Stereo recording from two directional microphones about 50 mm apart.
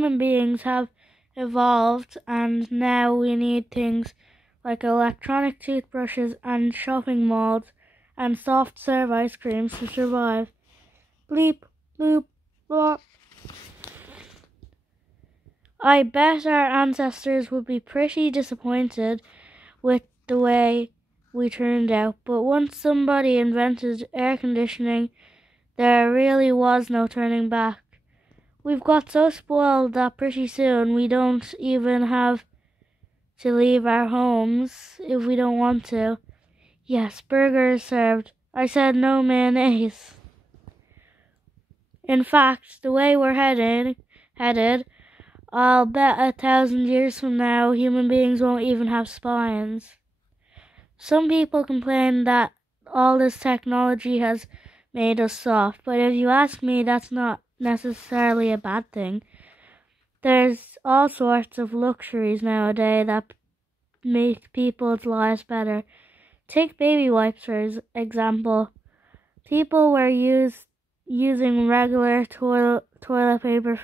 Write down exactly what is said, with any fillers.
Human beings have evolved, and now we need things like electronic toothbrushes and shopping malls and soft serve ice creams to survive. Bleep, bloop, blop. I bet our ancestors would be pretty disappointed with the way we turned out, but once somebody invented air conditioning, there really was no turning back. We've got so spoiled that pretty soon we don't even have to leave our homes if we don't want to. Yes, burgers served. I said no mayonnaise. In fact, the way we're headed, headed, I'll bet a thousand years from now human beings won't even have spines. Some people complain that all this technology has made us soft, but if you ask me, that's not necessarily a bad thing. There's all sorts of luxuries nowadays that make people's lives better. Take baby wipes for example. People were used using regular toilet toilet paper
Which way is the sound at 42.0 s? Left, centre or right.
Right.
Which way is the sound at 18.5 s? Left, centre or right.
Centre.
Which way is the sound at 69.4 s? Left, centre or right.
Right.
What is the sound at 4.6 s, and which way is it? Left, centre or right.
Speech, right.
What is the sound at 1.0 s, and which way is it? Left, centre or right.
Speech, centre.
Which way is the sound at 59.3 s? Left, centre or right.
Right.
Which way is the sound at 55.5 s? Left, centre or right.
Right.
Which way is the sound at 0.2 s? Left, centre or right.
Right.